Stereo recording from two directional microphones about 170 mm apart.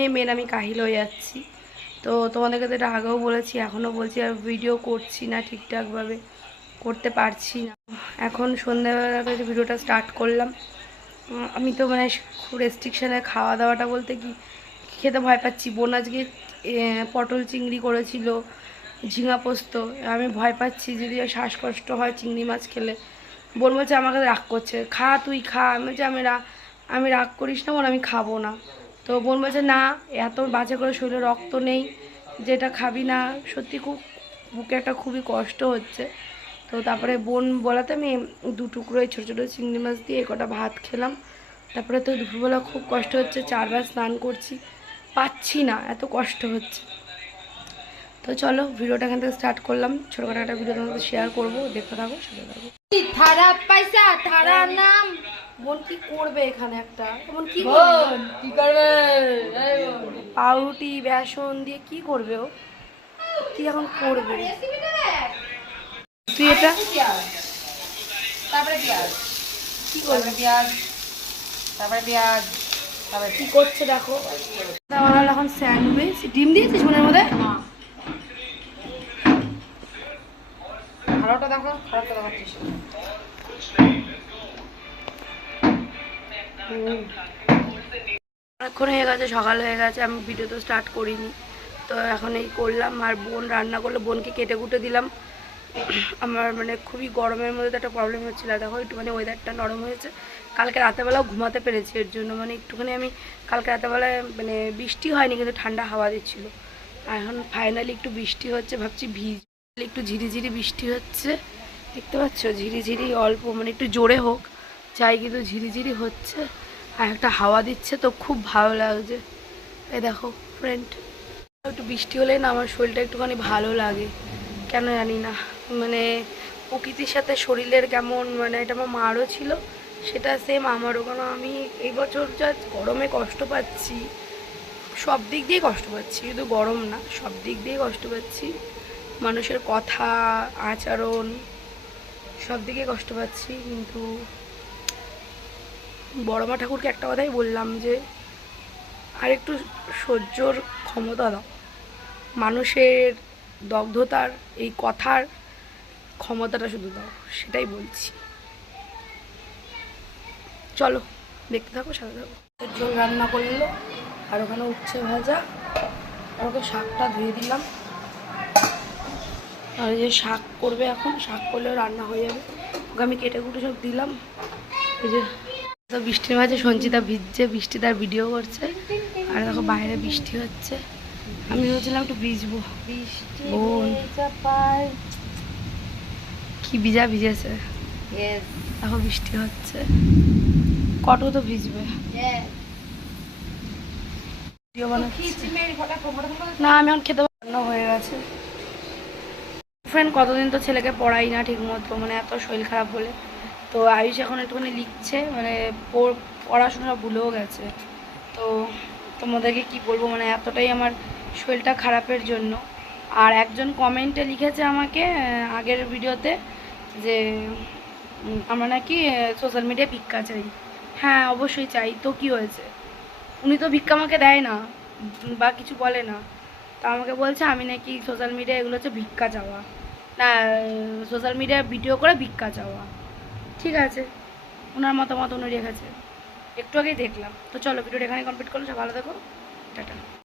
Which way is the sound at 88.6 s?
Centre (ahead or behind).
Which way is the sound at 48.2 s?
10° right (ahead or behind).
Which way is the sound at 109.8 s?
5° left (ahead or behind).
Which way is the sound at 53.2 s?
35° left (ahead or behind).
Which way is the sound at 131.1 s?
Centre (ahead or behind).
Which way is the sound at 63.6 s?
20° left (ahead or behind).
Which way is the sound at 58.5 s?
35° left (ahead or behind).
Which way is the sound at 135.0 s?
Centre (ahead or behind).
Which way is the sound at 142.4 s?
15° right (ahead or behind).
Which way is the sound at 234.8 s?
5° right (ahead or behind).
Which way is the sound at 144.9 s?
5° right (ahead or behind).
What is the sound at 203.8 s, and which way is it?
A woman's voice, 5° right (ahead or behind).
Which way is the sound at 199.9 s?
5° right (ahead or behind).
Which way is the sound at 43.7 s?
5° right (ahead or behind).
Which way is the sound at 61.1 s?
15° left (ahead or behind).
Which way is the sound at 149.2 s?
Centre (ahead or behind).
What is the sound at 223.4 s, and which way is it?
A woman's voice, 10° right (ahead or behind).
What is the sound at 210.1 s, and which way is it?
A woman's voice, centre (ahead or behind).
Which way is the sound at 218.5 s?
Centre (ahead or behind).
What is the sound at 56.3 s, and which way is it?
A woman's voice, 25° left (ahead or behind).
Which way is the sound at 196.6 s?
5° left (ahead or behind).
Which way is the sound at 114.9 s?
15° left (ahead or behind).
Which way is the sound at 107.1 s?
10° left (ahead or behind).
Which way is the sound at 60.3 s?
15° right (ahead or behind).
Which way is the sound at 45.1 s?
10° right (ahead or behind).